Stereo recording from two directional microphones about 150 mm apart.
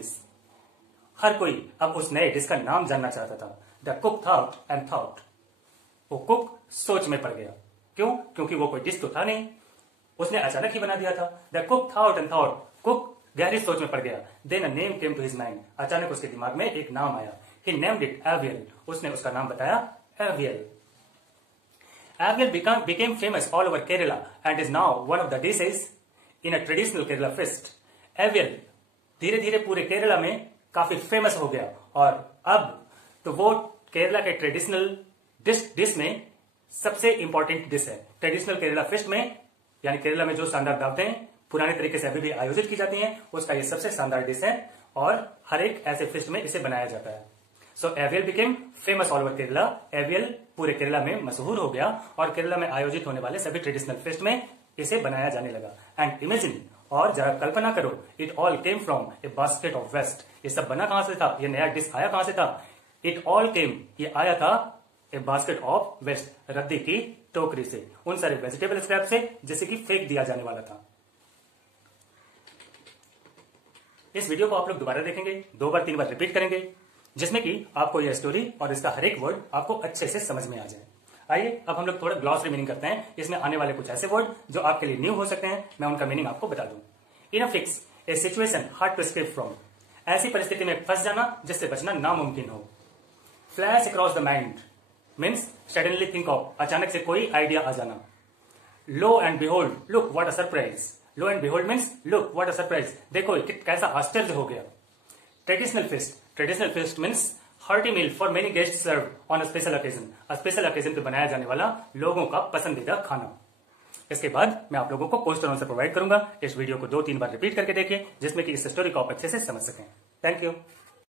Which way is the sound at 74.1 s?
10° right (ahead or behind).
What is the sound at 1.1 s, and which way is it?
Speech, 15° right (ahead or behind).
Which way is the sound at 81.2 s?
10° right (ahead or behind).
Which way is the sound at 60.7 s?
10° right (ahead or behind).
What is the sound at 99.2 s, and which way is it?
Speech, 10° right (ahead or behind).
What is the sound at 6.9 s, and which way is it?
Speech, 10° right (ahead or behind).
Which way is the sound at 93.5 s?
25° right (ahead or behind).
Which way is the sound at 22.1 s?
5° right (ahead or behind).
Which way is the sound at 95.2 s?
10° right (ahead or behind).